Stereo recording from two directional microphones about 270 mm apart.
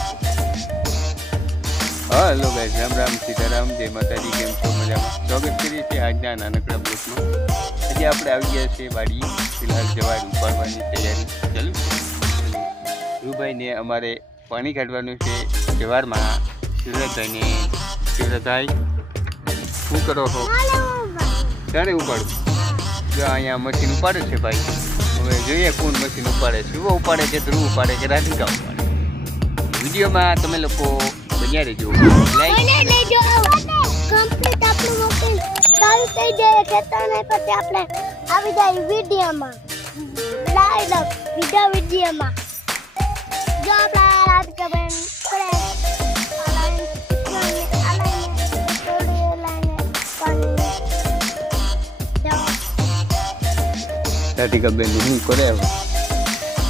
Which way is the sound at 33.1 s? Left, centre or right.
Left.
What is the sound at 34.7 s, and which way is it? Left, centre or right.
A child's voice, centre.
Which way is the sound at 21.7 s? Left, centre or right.
Centre.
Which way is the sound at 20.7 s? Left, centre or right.
Centre.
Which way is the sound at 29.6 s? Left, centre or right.
Centre.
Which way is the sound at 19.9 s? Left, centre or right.
Centre.